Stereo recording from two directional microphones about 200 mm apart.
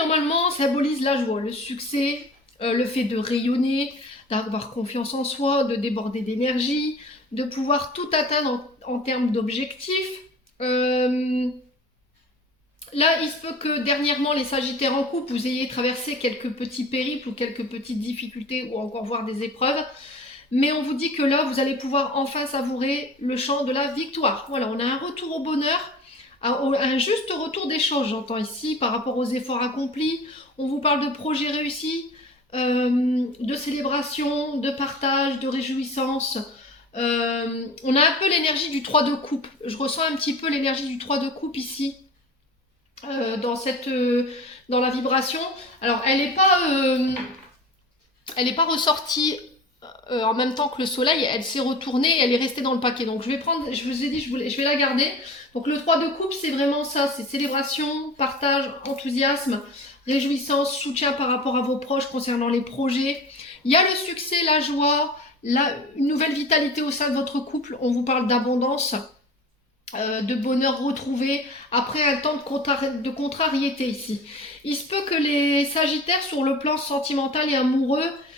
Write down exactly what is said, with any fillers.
Normalement, symbolise la joie, le succès, euh, le fait de rayonner, d'avoir confiance en soi, de déborder d'énergie, de pouvoir tout atteindre en, en termes d'objectifs. Euh, là, il se peut que dernièrement, les Sagittaires en couple, vous ayez traversé quelques petits périples ou quelques petites difficultés ou encore voire des épreuves. Mais on vous dit que là, vous allez pouvoir enfin savourer le chant de la victoire. Voilà, on a un retour au bonheur, un juste retour des choses, j'entends ici, par rapport aux efforts accomplis. On vous parle de projets réussis, euh, de célébration, de partage, de réjouissance. Euh, on a un peu l'énergie du trois de coupe. Je ressens un petit peu l'énergie du trois de coupe ici, euh, dans, cette, euh, dans la vibration. Alors, elle n'est pas, euh, elle n'est pas ressortie euh, en même temps que le soleil. Elle s'est retournée et elle est restée dans le paquet. Donc, je vais prendre, je vous ai dit, je, voulais, je vais la garder. Donc, le trois de coupe, c'est vraiment ça. C'est célébration, partage, enthousiasme, réjouissance, soutien par rapport à vos proches concernant les projets. Il y a le succès, la joie, la, une nouvelle vitalité au sein de votre couple. On vous parle d'abondance, euh, de bonheur retrouvé après un temps de, contra de contrariété ici. Il se peut que les Sagittaires, sur le plan sentimental et amoureux,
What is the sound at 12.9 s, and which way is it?
A woman's voice, 30° left (ahead or behind).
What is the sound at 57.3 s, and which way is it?
A woman's voice, 30° left (ahead or behind).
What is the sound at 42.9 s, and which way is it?
Speech, 30° left (ahead or behind).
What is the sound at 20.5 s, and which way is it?
A woman's voice, 30° left (ahead or behind).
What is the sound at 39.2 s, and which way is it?
Speech, 30° left (ahead or behind).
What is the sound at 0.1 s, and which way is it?
A woman's voice, 30° left (ahead or behind).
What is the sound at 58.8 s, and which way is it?
Speech, 30° left (ahead or behind).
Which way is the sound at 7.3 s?
25° left (ahead or behind).